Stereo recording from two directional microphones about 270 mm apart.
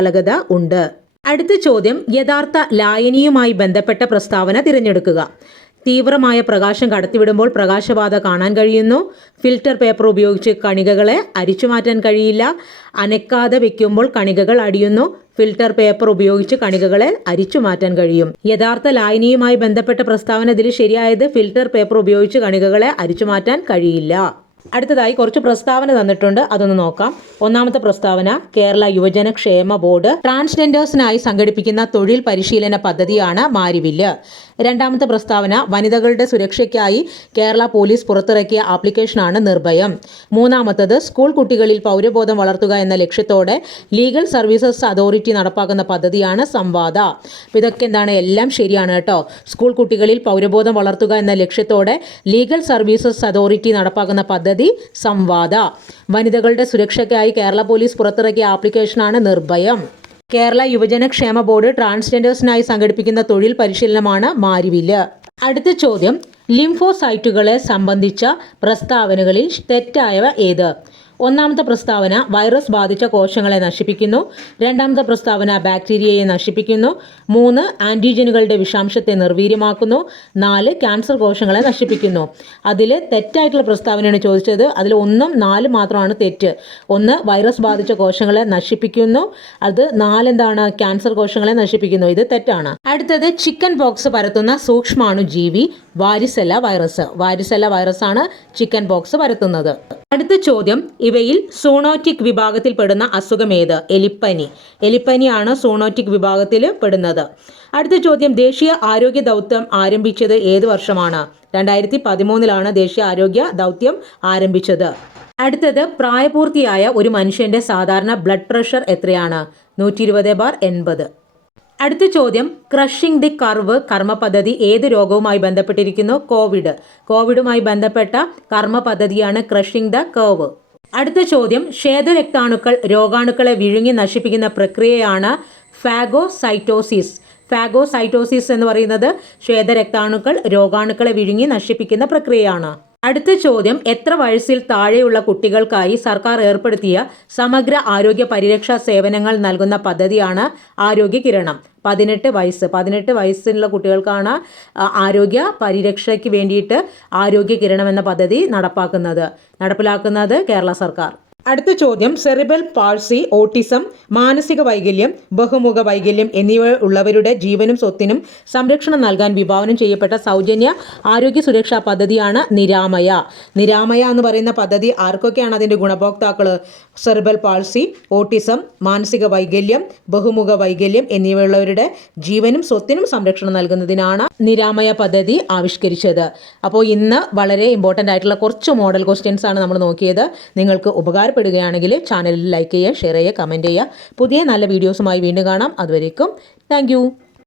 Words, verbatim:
അലകത ഉണ്ട്. അടുത്ത ചോദ്യം, യഥാർത്ഥ ലായനിയുമായി ബന്ധപ്പെട്ട പ്രസ്താവന തിരഞ്ഞെടുക്കുക. തീവ്രമായ പ്രകാശം കടത്തിവിടുമ്പോൾ പ്രകാശബാധ കാണാൻ കഴിയുന്നു. ഫിൽറ്റർ പേപ്പർ ഉപയോഗിച്ച് കണികകളെ അരിച്ചു മാറ്റാൻ കഴിയില്ല. അനക്കാതെ വെക്കുമ്പോൾ കണികകൾ അടിയുന്നു. ഫിൽറ്റർ പേപ്പർ ഉപയോഗിച്ച് കണികകളെ അരിച്ചു മാറ്റാൻ കഴിയും. യഥാർത്ഥ ലായനിയുമായി ബന്ധപ്പെട്ട പ്രസ്താവന ഇതിൽ ശരിയായത് ഫിൽറ്റർ പേപ്പർ ഉപയോഗിച്ച് കണികകളെ അരിച്ചു മാറ്റാൻ കഴിയില്ല. അടുത്തതായി കുറച്ച് പ്രസ്താവന തന്നിട്ടുണ്ട്, അതൊന്ന് നോക്കാം. ഒന്നാമത്തെ പ്രസ്താവന, കേരള യുവജന ക്ഷേമ ബോർഡ് ട്രാൻസ്ജെൻഡേഴ്സിനായി സംഘടിപ്പിക്കുന്ന തൊഴിൽ പരിശീലന പദ്ധതിയാണ് മാരിവില്ല്. രണ്ടാമത്തെ പ്രസ്താവന, വനിതകളുടെ സുരക്ഷയ്ക്കായി കേരള പോലീസ് പുറത്തിറക്കിയ ആപ്ലിക്കേഷനാണ് നിർഭയം. മൂന്നാമത്തത്, സ്കൂൾ കുട്ടികളിൽ പൗരബോധം വളർത്തുക എന്ന ലക്ഷ്യത്തോടെ ലീഗൽ സർവീസസ് അതോറിറ്റി നടപ്പാക്കുന്ന പദ്ധതിയാണ് സംവാദ. ഇതൊക്കെ എന്താണ്, എല്ലാം ശരിയാണ് കേട്ടോ. സ്കൂൾ കുട്ടികളിൽ പൗരബോധം വളർത്തുക എന്ന ലക്ഷ്യത്തോടെ ലീഗൽ സർവീസസ് അതോറിറ്റി നടപ്പാക്കുന്ന പദ്ധതി സംവാദ. വനിതകളുടെ സുരക്ഷയ്ക്കായി കേരള പോലീസ് പുറത്തിറക്കിയ ആപ്ലിക്കേഷനാണ് നിർഭയം. കേരള യുവജന ക്ഷേമ ബോർഡ് ട്രാൻസ്ജെൻഡേഴ്സിനായി സംഘടിപ്പിക്കുന്ന തൊഴിൽ പരിശീലനമാണ് മാരിവില്ല്. അടുത്ത ചോദ്യം, ലിംഫോസൈറ്റുകളെ സംബന്ധിച്ച പ്രസ്താവനകളിൽ തെറ്റായവ ഏത്? ഒന്നാമത്തെ പ്രസ്താവന, വൈറസ് ബാധിച്ച കോശങ്ങളെ നശിപ്പിക്കുന്നു. രണ്ടാമത്തെ പ്രസ്താവന, ബാക്ടീരിയയെ നശിപ്പിക്കുന്നു. മൂന്ന്, ആന്റിജനുകളുടെ വിഷാംശത്തെ നിർവീര്യമാക്കുന്നു. നാല്, ക്യാൻസർ കോശങ്ങളെ നശിപ്പിക്കുന്നു. അതിൽ തെറ്റായിട്ടുള്ള പ്രസ്താവനയാണ് ചോദിച്ചത്. അതിൽ ഒന്നും നാല് മാത്രമാണ് തെറ്റ്. ഒന്ന്, വൈറസ് ബാധിച്ച കോശങ്ങളെ നശിപ്പിക്കുന്നു. അത് നാലെന്താണ്, ക്യാൻസർ കോശങ്ങളെ നശിപ്പിക്കുന്നു. ഇത് തെറ്റാണ്. അടുത്തത്, ചിക്കൻ പോക്സ് പരത്തുന്ന സൂക്ഷ്മാണു ജീവി varicella virus. Varicella വൈറസാണ് chicken pox പരത്തുന്നത്. അടുത്ത ചോദ്യം, ഇവയിൽ സൂണോറ്റിക് വിഭാഗത്തിൽ പെടുന്ന അസുഖം ഏത്? എലിപ്പനി. എലിപ്പനിയാണ് സൂണോറ്റിക് വിഭാഗത്തിൽ പെടുന്നത്. അടുത്ത ചോദ്യം, ദേശീയ ആരോഗ്യ ദൗത്യം ആരംഭിച്ചത് ഏത് വർഷമാണ്? രണ്ടായിരത്തി പതിമൂന്നിലാണ് ദേശീയ ആരോഗ്യ ദൗത്യം ആരംഭിച്ചത്. അടുത്തത്, പ്രായപൂർത്തിയായ ഒരു മനുഷ്യന്റെ സാധാരണ ബ്ലഡ് പ്രഷർ എത്രയാണ്? നൂറ്റി ഇരുപത് ബാർ എൺപത്. അടുത്ത ചോദ്യം, ക്രഷിംഗ് ദി കർവ് കർമ്മ പദ്ധതി ഏത് രോഗവുമായി ബന്ധപ്പെട്ടിരിക്കുന്നു? കോവിഡ്. കോവിഡുമായി ബന്ധപ്പെട്ട കർമ്മ പദ്ധതിയാണ് ക്രഷിംഗ് ദ കർവ്. അടുത്ത ചോദ്യം, ശ്വേതരക്താണുക്കൾ രോഗാണുക്കളെ വിഴുങ്ങി നശിപ്പിക്കുന്ന പ്രക്രിയയാണ് ഫാഗോസൈറ്റോസിസ്. ഫാഗോസൈറ്റോസിസ് എന്ന് പറയുന്നത് ശ്വേതരക്താണുക്കൾ രോഗാണുക്കളെ വിഴുങ്ങി നശിപ്പിക്കുന്ന പ്രക്രിയയാണ്. അടുത്ത ചോദ്യം, എത്ര വയസ്സിൽ താഴെയുള്ള കുട്ടികൾക്കായി സർക്കാർ ഏർപ്പെടുത്തിയ സമഗ്ര ആരോഗ്യ പരിരക്ഷാ സേവനങ്ങൾ നൽകുന്ന പദ്ധതിയാണ് ആരോഗ്യ കിരണം? പതിനെട്ട് വയസ്സ്. പതിനെട്ട് വയസ്സിലുള്ള കുട്ടികൾക്കാണ് ആരോഗ്യ പരിരക്ഷയ്ക്ക് വേണ്ടിയിട്ട് ആരോഗ്യ കിരണം എന്ന പദ്ധതി നടപ്പാക്കുന്നത് നടപ്പിലാക്കുന്നത് കേരള സർക്കാർ. അടുത്ത ചോദ്യം, സെറിബ്രൽ പാൾസി, ഓട്ടിസം, മാനസിക വൈകല്യം, ബഹുമുഖ വൈകല്യം എന്നിവ ഉള്ളവരുടെ ജീവനും സ്വത്തിനും സംരക്ഷണം നൽകാൻ വിഭാവനം ചെയ്യപ്പെട്ട സൗജന്യ ആരോഗ്യ സുരക്ഷാ പദ്ധതിയാണ് നിരാമയ. നിരാമയ എന്ന് പറയുന്ന പദ്ധതി ആർക്കൊക്കെയാണ് അതിൻ്റെ ഗുണഭോക്താക്കൾ? സെറിബ്രൽ പാൾസി, ഓട്ടിസം, മാനസിക വൈകല്യം, ബഹുമുഖ വൈകല്യം എന്നിവയുള്ളവരുടെ ജീവനും സ്വത്തിനും സംരക്ഷണം നൽകുന്നതിനാണ് നിരാമയ പദ്ധതി ആവിഷ്കരിച്ചത്. അപ്പോൾ ഇന്ന് വളരെ ഇമ്പോർട്ടൻ്റ് ആയിട്ടുള്ള കുറച്ച് മോഡൽ ക്വസ്റ്റ്യൻസ് ആണ് നമ്മൾ നോക്കിയത്. നിങ്ങൾക്ക് ഉപകാരം പ്പെടുകയാണെങ്കിൽ ചാനലിൽ ലൈക്ക് ചെയ്യുക, ഷെയർ ചെയ്യുക, കമൻറ്റ് ചെയ്യുക. പുതിയ നല്ല വീഡിയോസുമായി വീണ്ടും കാണാം. അതുവരേക്കും താങ്ക് യു.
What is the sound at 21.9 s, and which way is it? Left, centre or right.
Speech, centre.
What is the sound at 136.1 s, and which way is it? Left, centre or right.
Speech, centre.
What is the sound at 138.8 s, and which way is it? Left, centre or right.
Speech, centre.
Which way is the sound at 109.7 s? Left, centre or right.
Left.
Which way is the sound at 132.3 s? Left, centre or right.
Centre.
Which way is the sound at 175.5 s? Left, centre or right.
Left.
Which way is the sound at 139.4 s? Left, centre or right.
Centre.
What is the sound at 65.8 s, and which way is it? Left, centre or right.
Speech, centre.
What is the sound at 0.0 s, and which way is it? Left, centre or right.
Speech, centre.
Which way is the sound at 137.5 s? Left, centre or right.
Centre.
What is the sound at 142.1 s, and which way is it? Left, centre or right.
Speech, centre.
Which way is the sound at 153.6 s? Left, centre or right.
Centre.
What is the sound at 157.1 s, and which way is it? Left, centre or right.
A woman's voice, centre.